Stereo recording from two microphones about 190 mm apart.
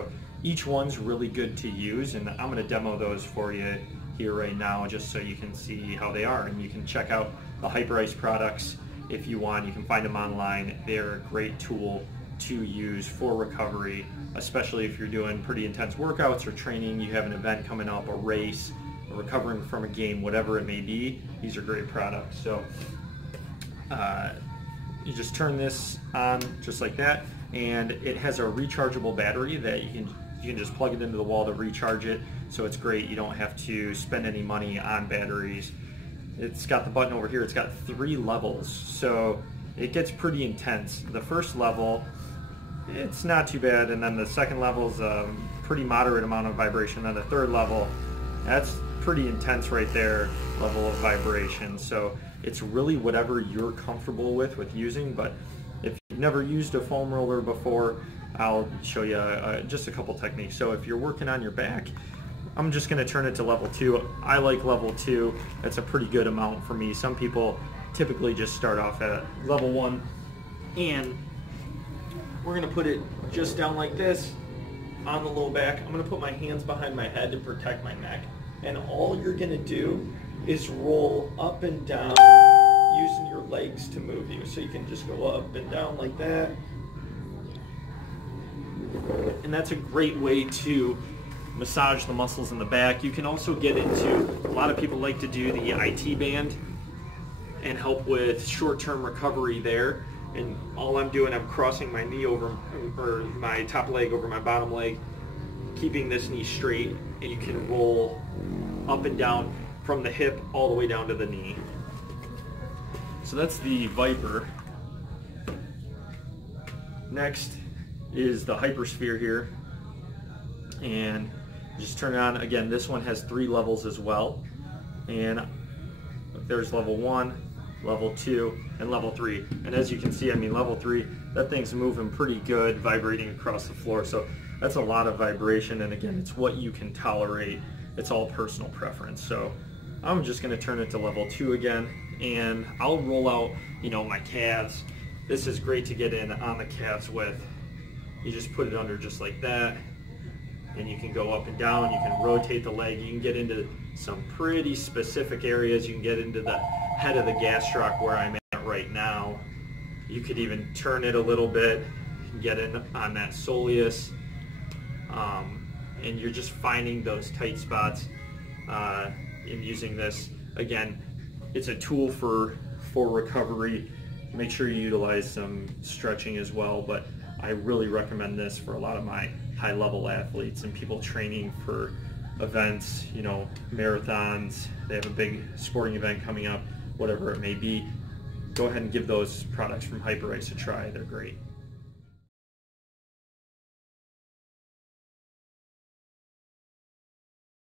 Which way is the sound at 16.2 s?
10° right (ahead or behind).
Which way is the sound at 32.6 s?
10° right (ahead or behind).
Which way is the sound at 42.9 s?
10° right (ahead or behind).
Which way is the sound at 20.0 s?
5° right (ahead or behind).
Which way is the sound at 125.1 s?
5° right (ahead or behind).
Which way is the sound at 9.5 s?
5° right (ahead or behind).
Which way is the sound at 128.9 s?
Centre (ahead or behind).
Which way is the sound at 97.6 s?
Centre (ahead or behind).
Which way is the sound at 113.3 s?
10° right (ahead or behind).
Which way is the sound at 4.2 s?
10° right (ahead or behind).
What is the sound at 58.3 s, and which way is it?
Speech, 5° right (ahead or behind).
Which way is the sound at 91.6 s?
10° right (ahead or behind).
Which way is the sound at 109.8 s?
5° left (ahead or behind).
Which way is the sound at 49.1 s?
10° right (ahead or behind).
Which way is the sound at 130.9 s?
15° right (ahead or behind).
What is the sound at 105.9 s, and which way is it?
Speech, 5° left (ahead or behind).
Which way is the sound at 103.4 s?
5° left (ahead or behind).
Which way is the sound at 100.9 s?
Centre (ahead or behind).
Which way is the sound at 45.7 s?
5° right (ahead or behind).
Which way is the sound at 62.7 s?
10° right (ahead or behind).